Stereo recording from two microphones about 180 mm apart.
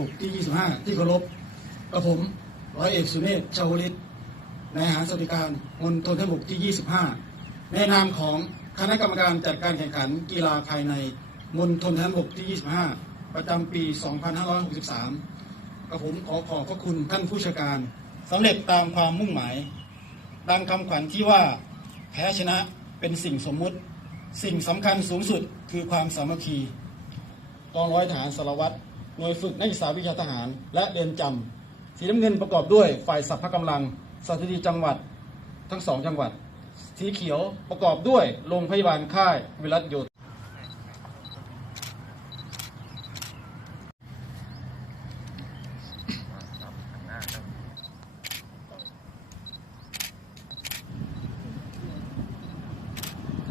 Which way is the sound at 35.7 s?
5° left (ahead or behind).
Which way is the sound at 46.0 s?
50° right (ahead or behind).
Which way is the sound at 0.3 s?
65° left (ahead or behind).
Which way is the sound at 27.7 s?
30° left (ahead or behind).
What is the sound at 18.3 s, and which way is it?
Speech, 45° left (ahead or behind).